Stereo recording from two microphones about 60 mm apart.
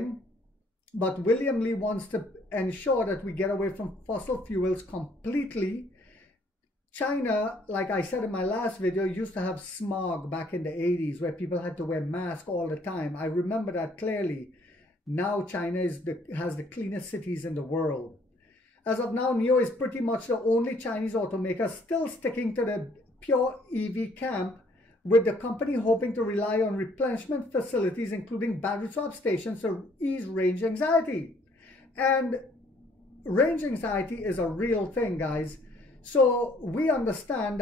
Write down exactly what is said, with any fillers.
But William Li wants to ensure that we get away from fossil fuels completely. China, like I said in my last video, used to have smog back in the eighties where people had to wear masks all the time. I remember that clearly. Now China is the, has the cleanest cities in the world. As of now, N I O is pretty much the only Chinese automaker still sticking to the pure E V camp, with the company hoping to rely on replenishment facilities, including battery swap stations, to ease range anxiety. And range anxiety is a real thing, guys. So we understand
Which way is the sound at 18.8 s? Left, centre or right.
Left.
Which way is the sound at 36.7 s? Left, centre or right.
Left.